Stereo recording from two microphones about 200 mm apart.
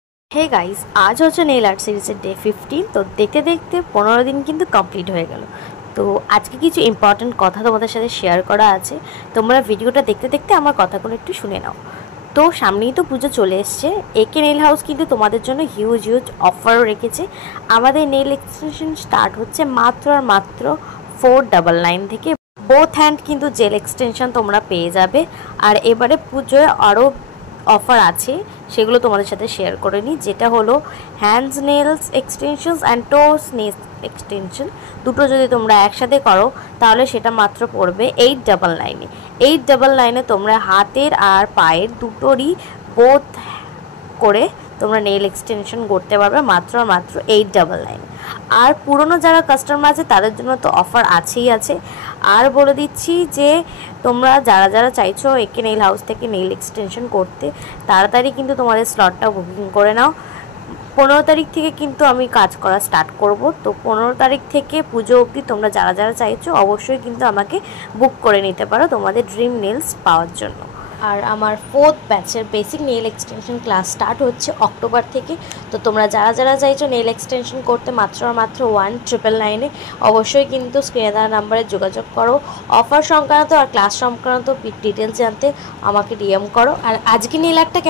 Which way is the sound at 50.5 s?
45° left (ahead or behind).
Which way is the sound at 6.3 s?
20° left (ahead or behind).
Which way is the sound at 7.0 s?
50° left (ahead or behind).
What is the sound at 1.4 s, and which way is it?
Speech, 25° left (ahead or behind).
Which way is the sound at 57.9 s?
20° left (ahead or behind).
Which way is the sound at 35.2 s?
20° left (ahead or behind).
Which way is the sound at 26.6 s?
40° left (ahead or behind).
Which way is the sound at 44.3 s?
20° left (ahead or behind).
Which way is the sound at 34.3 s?
90° left.